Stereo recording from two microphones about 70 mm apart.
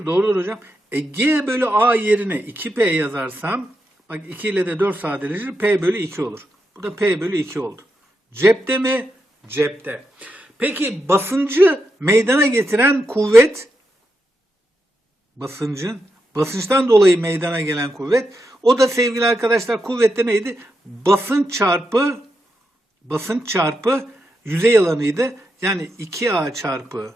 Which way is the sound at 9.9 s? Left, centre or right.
Right.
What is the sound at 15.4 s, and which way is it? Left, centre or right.
A man's voice, right.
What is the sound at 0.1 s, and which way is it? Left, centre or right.
Speech, right.